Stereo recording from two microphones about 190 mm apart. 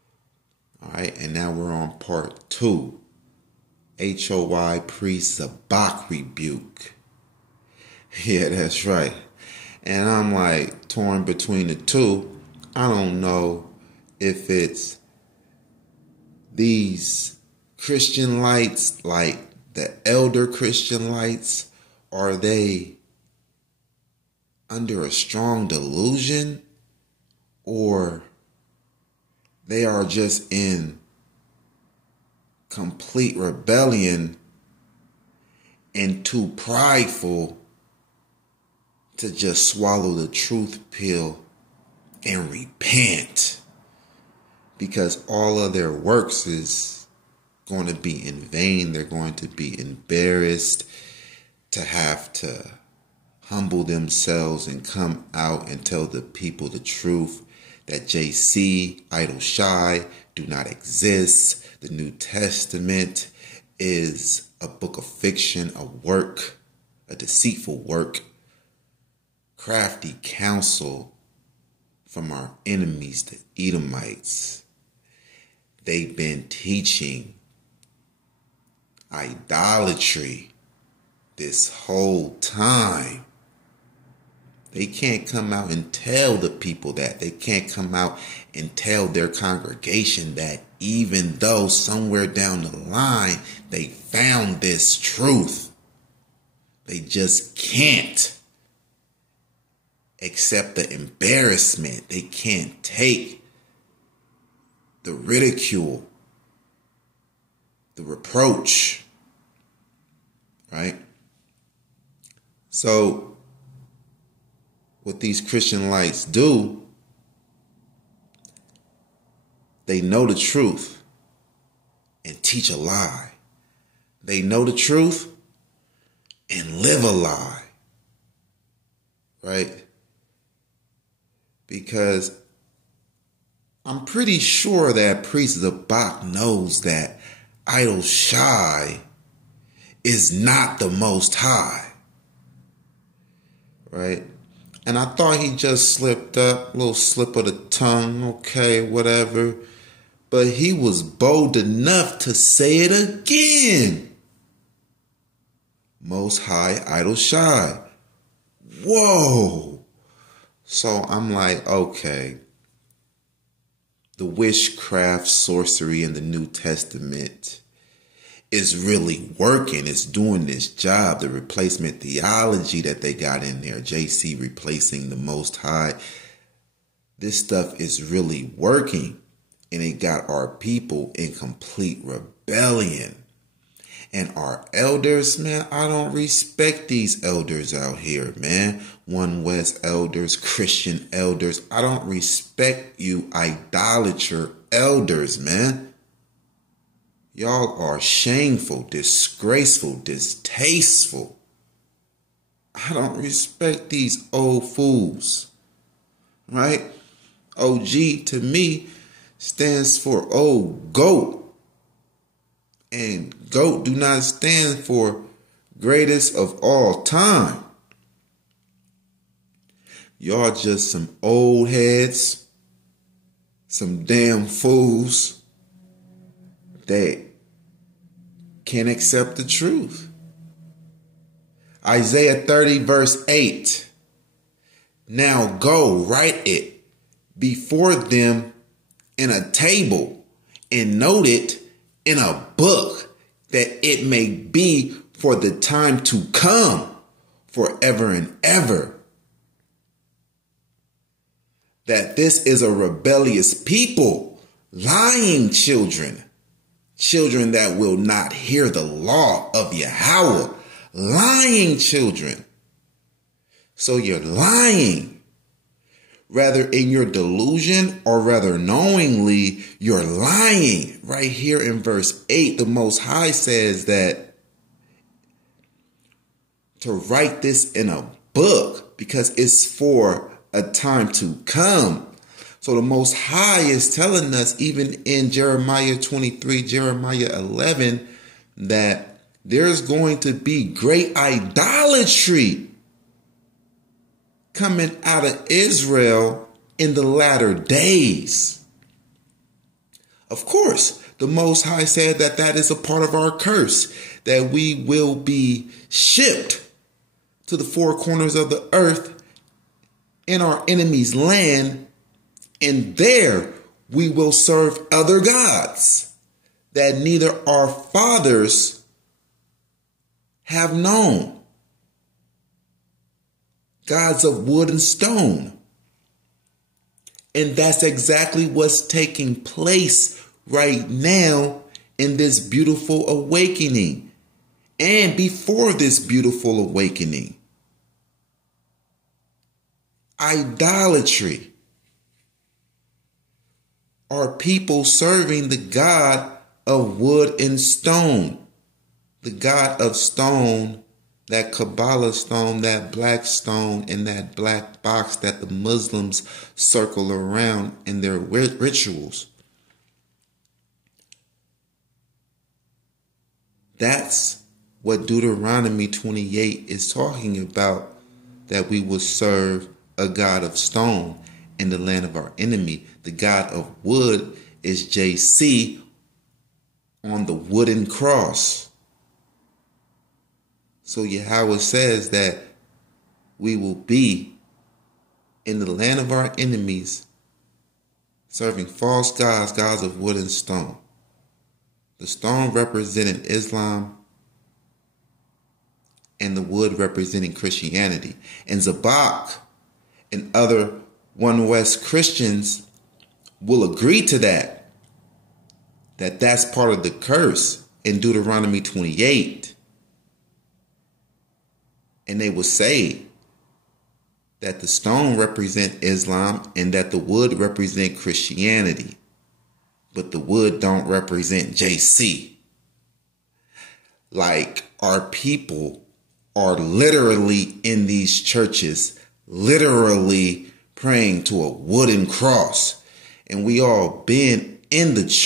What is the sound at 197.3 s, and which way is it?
Speech, 35° right (ahead or behind).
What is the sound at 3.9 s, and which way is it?
A man's voice, 35° right (ahead or behind).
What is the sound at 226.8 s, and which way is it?
Speech, 35° right (ahead or behind).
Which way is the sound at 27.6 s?
30° right (ahead or behind).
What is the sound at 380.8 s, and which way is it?
Speech, 35° right (ahead or behind).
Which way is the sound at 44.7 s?
30° right (ahead or behind).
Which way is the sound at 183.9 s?
35° right (ahead or behind).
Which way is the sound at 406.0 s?
35° right (ahead or behind).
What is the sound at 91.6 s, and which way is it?
Speech, 30° right (ahead or behind).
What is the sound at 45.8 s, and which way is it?
Speech, 30° right (ahead or behind).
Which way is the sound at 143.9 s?
35° right (ahead or behind).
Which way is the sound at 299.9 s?
35° right (ahead or behind).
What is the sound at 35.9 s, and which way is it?
Speech, 30° right (ahead or behind).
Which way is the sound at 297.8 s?
35° right (ahead or behind).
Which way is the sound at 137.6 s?
35° right (ahead or behind).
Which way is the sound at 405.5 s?
35° right (ahead or behind).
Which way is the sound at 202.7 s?
35° right (ahead or behind).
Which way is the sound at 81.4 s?
30° right (ahead or behind).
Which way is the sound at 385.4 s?
35° right (ahead or behind).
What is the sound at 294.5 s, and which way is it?
Speech, 30° right (ahead or behind).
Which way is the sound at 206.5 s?
35° right (ahead or behind).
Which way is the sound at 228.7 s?
30° right (ahead or behind).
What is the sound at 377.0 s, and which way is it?
Speech, 30° right (ahead or behind).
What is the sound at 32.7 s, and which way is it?
Speech, 30° right (ahead or behind).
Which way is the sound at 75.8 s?
35° right (ahead or behind).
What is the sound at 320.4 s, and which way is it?
Sigh, 35° right (ahead or behind).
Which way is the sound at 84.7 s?
35° right (ahead or behind).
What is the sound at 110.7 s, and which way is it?
Speech, 35° right (ahead or behind).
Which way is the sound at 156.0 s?
35° right (ahead or behind).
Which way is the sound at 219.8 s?
35° right (ahead or behind).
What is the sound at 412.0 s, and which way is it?
Speech, 35° right (ahead or behind).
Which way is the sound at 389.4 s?
35° right (ahead or behind).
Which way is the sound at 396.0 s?
35° right (ahead or behind).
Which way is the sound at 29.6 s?
30° right (ahead or behind).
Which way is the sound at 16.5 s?
30° right (ahead or behind).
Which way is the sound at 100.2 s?
30° right (ahead or behind).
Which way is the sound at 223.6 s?
35° right (ahead or behind).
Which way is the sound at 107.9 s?
30° right (ahead or behind).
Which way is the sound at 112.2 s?
30° right (ahead or behind).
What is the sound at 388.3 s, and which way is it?
Speech, 35° right (ahead or behind).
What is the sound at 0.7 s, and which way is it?
Speech, 30° right (ahead or behind).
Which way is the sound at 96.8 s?
30° right (ahead or behind).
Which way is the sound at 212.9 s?
35° right (ahead or behind).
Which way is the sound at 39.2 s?
30° right (ahead or behind).